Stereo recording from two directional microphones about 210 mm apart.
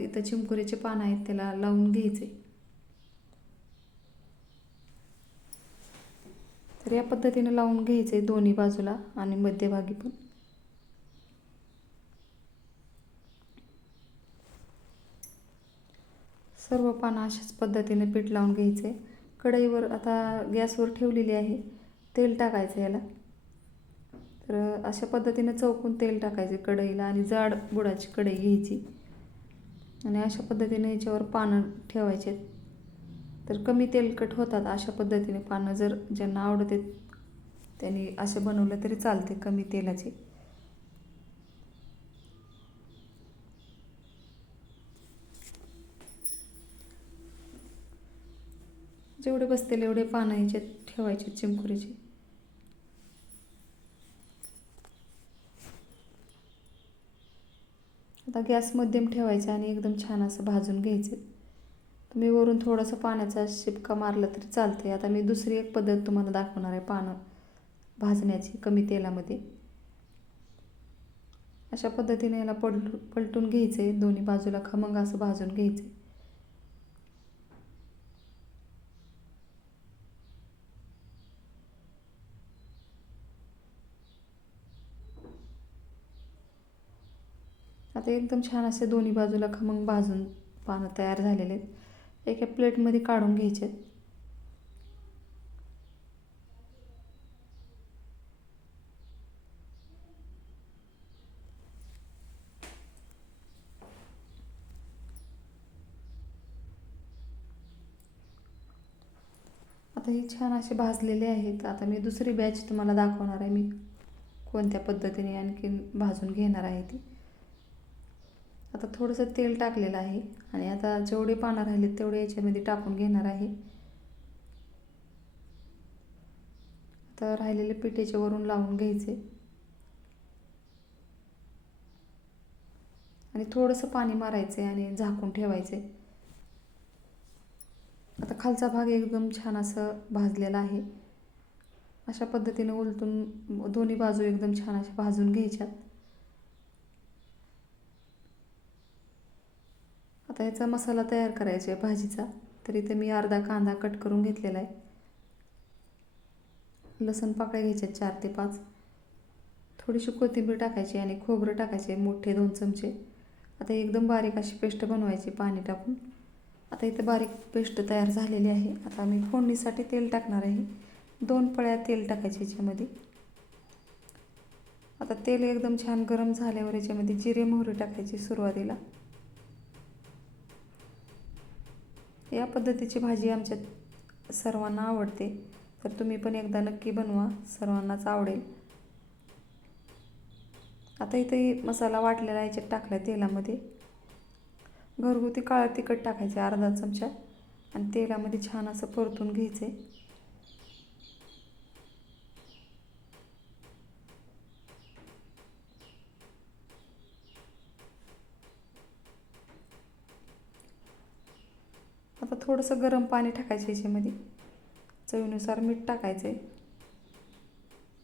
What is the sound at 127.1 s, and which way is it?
A woman's voice, 15° left (ahead or behind).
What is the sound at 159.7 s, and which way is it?
A woman's voice, 10° left (ahead or behind).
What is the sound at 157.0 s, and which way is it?
A woman's voice, 15° left (ahead or behind).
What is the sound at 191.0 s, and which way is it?
A woman's voice, 10° left (ahead or behind).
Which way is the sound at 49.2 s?
5° left (ahead or behind).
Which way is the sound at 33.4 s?
10° left (ahead or behind).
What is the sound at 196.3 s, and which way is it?
A woman's voice, 10° left (ahead or behind).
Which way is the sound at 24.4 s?
10° left (ahead or behind).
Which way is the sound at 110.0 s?
20° left (ahead or behind).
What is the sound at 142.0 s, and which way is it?
A woman's voice, 10° left (ahead or behind).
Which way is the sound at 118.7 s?
10° left (ahead or behind).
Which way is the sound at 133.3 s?
10° left (ahead or behind).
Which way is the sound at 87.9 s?
10° left (ahead or behind).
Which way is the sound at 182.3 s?
10° left (ahead or behind).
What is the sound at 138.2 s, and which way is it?
A woman's voice, 15° left (ahead or behind).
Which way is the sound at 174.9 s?
10° left (ahead or behind).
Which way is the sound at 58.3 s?
10° left (ahead or behind).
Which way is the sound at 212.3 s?
10° left (ahead or behind).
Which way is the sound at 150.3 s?
15° left (ahead or behind).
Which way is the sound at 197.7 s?
10° left (ahead or behind).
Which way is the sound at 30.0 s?
10° left (ahead or behind).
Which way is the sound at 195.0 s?
10° left (ahead or behind).